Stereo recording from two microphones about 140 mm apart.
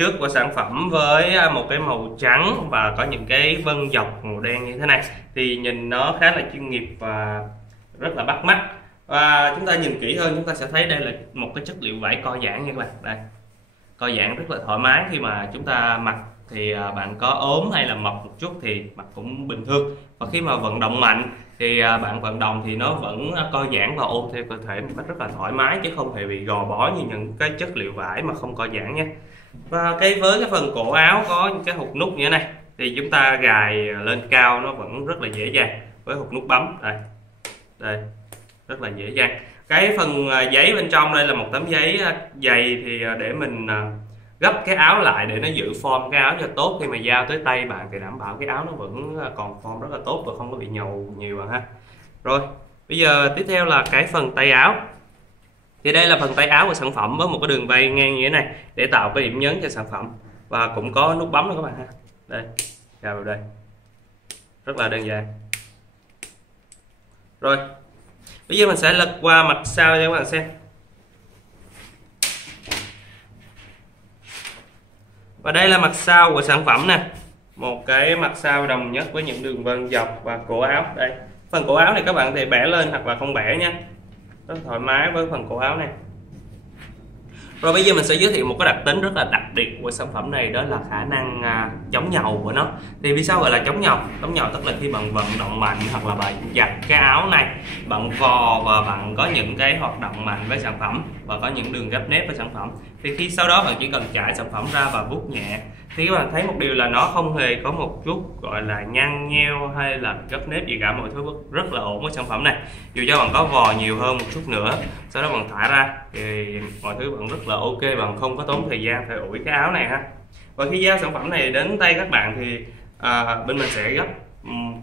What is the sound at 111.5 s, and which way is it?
Speech, 10° right (ahead or behind).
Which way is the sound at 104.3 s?
20° right (ahead or behind).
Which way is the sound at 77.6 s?
15° right (ahead or behind).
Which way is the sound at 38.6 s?
15° right (ahead or behind).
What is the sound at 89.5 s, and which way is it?
A man's voice, 20° right (ahead or behind).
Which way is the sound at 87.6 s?
20° right (ahead or behind).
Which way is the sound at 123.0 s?
10° right (ahead or behind).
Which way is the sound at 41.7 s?
20° right (ahead or behind).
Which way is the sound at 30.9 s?
5° right (ahead or behind).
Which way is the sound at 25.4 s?
25° right (ahead or behind).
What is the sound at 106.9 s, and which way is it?
Speech, 5° right (ahead or behind).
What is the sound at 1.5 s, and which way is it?
Speech, 20° right (ahead or behind).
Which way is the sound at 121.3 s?
5° left (ahead or behind).